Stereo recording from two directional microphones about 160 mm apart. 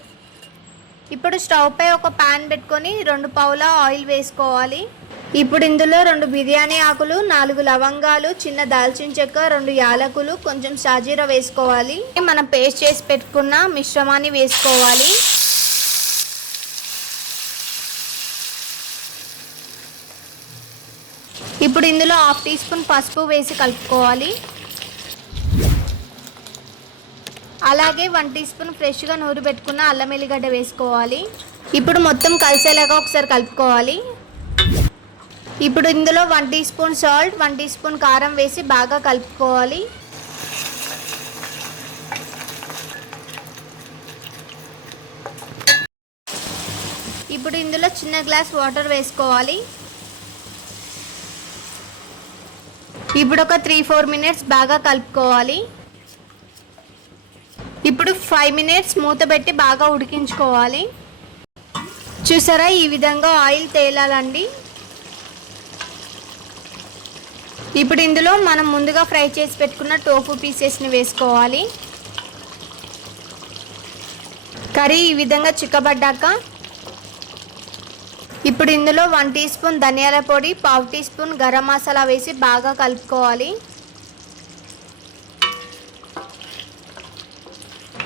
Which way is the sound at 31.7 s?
55° right (ahead or behind).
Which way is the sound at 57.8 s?
75° right (ahead or behind).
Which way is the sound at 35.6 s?
50° right (ahead or behind).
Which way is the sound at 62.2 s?
70° right (ahead or behind).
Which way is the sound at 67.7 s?
75° right (ahead or behind).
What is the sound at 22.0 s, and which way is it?
A woman's voice, 75° right (ahead or behind).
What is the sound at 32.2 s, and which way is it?
A woman's voice, 70° right (ahead or behind).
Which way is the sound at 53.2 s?
80° right.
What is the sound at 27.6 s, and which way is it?
A woman's voice, 80° right.